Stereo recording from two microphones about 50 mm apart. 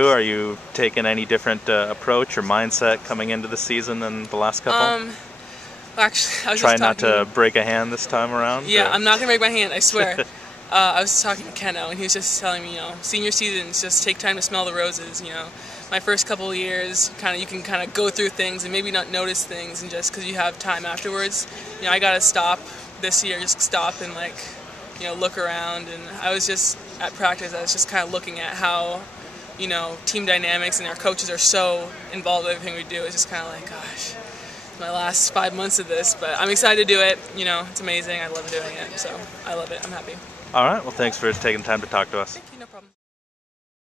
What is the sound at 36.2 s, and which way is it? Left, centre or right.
A man's voice, centre.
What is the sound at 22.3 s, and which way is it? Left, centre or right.
A man's voice, centre.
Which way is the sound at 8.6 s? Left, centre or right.
Centre.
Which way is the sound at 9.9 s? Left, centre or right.
Centre.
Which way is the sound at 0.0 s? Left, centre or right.
Left.